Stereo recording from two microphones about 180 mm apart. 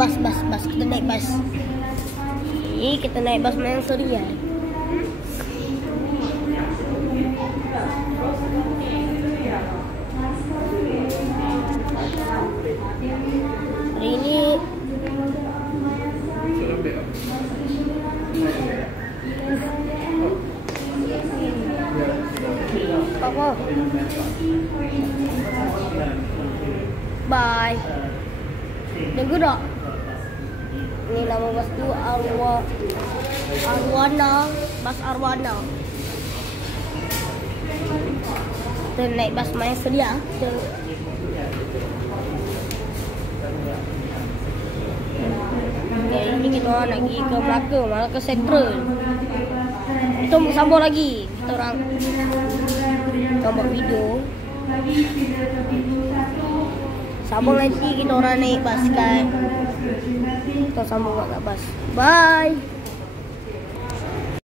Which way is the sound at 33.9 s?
25° right (ahead or behind).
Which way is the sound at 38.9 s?
5° right (ahead or behind).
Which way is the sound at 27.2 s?
10° left (ahead or behind).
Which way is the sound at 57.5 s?
10° left (ahead or behind).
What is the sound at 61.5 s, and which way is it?
Speech, 10° left (ahead or behind).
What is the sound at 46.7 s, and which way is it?
A woman's voice, 5° right (ahead or behind).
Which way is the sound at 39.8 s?
15° right (ahead or behind).